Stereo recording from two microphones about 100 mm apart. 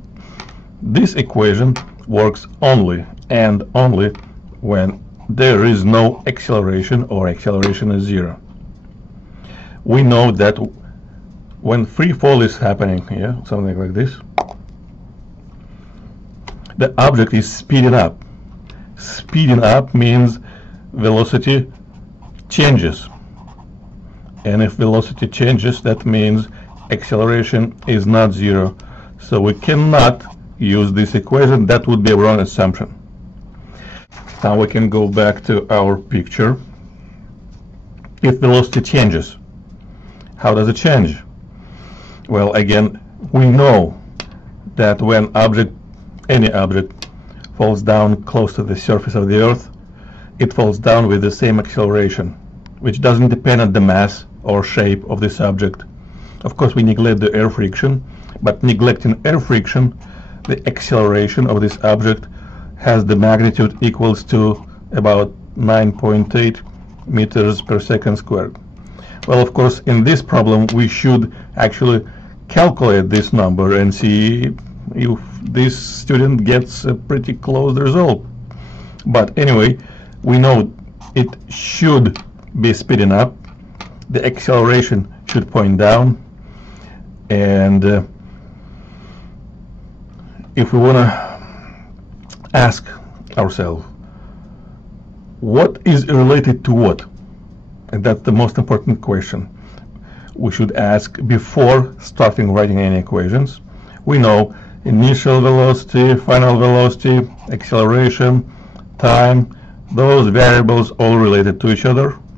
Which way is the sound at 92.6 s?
25° left (ahead or behind).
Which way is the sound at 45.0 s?
25° left (ahead or behind).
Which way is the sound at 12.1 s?
10° left (ahead or behind).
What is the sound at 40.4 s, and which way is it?
Speech, 25° left (ahead or behind).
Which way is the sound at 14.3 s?
Centre (ahead or behind).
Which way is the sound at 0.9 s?
25° left (ahead or behind).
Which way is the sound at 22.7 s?
20° left (ahead or behind).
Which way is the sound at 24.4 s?
25° left (ahead or behind).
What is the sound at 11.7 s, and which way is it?
Speech, 20° left (ahead or behind).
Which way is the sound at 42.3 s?
25° left (ahead or behind).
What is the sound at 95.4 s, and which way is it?
Speech, 25° left (ahead or behind).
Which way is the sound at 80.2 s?
35° left (ahead or behind).